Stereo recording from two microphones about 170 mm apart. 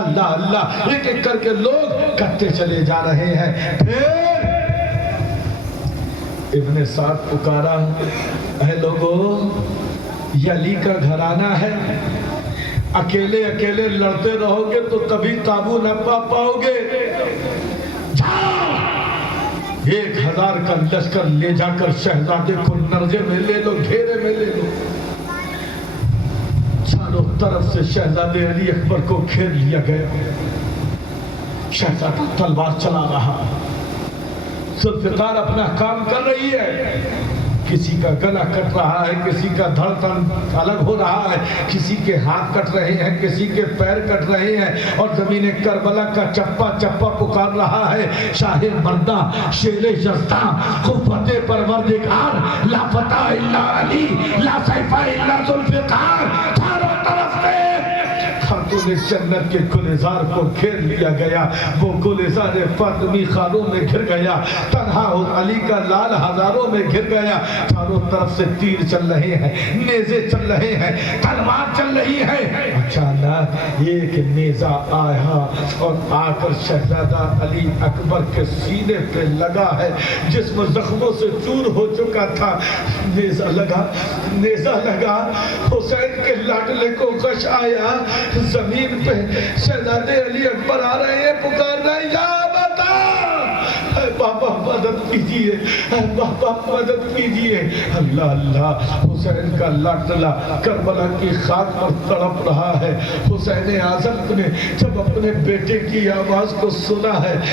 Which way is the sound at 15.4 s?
30° left (ahead or behind).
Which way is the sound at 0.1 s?
30° left (ahead or behind).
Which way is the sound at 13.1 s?
30° left (ahead or behind).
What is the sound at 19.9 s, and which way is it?
A man's voice, 30° left (ahead or behind).